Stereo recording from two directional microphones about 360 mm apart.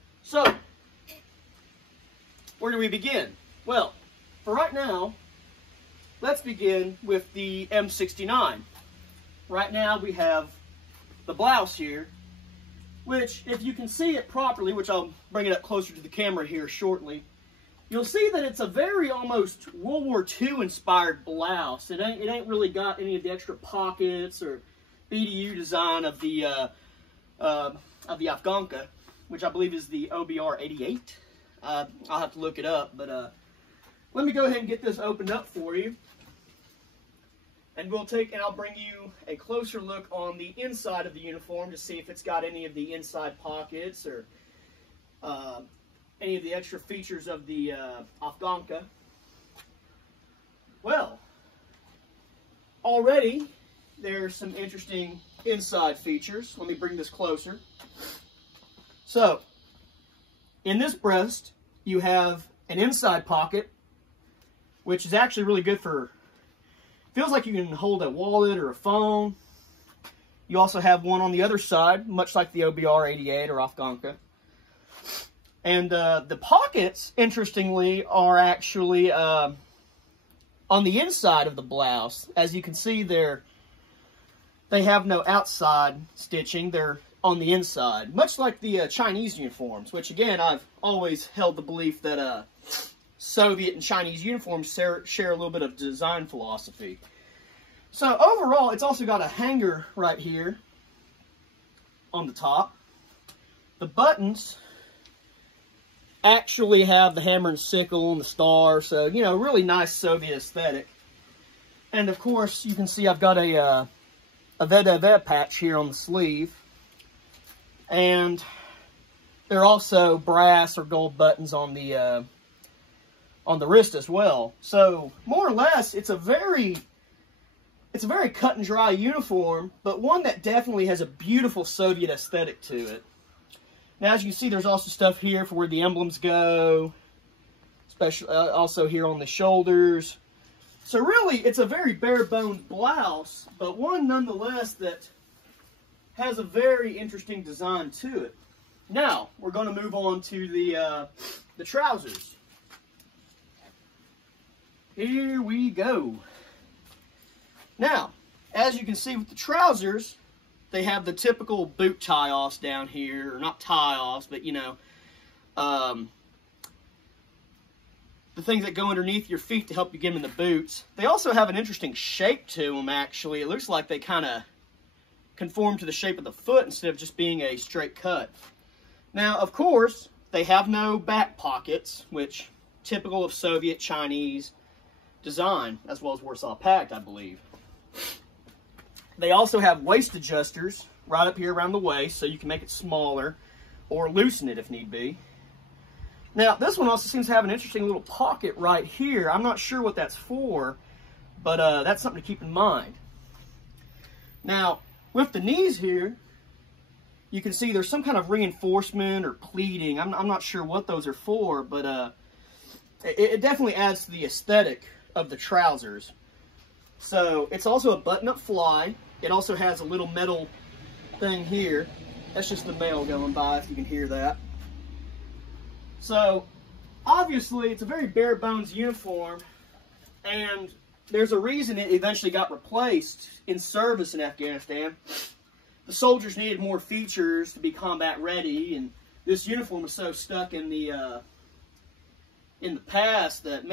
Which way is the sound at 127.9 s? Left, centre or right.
Centre.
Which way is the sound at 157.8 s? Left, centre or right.
Centre.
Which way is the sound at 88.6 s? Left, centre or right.
Centre.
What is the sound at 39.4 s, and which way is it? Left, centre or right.
Speech, centre.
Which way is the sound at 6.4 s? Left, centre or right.
Centre.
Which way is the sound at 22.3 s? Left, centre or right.
Centre.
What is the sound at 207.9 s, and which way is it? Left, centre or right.
Speech, centre.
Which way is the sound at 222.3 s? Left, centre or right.
Centre.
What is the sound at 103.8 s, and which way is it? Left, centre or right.
Speech, centre.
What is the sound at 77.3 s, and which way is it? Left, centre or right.
Speech, centre.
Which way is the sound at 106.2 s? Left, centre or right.
Centre.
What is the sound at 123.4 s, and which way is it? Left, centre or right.
Speech, centre.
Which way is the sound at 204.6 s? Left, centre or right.
Centre.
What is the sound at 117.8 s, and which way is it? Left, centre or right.
Speech, centre.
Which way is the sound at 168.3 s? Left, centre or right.
Centre.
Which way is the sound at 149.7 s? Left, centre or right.
Centre.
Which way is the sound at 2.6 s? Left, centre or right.
Centre.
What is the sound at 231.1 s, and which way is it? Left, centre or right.
Speech, centre.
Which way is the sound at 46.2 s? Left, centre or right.
Centre.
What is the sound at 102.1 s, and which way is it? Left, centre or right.
Speech, centre.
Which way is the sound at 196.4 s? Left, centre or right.
Centre.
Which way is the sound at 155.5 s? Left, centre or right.
Centre.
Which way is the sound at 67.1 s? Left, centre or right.
Centre.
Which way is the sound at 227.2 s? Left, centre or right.
Centre.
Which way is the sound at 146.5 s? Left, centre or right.
Centre.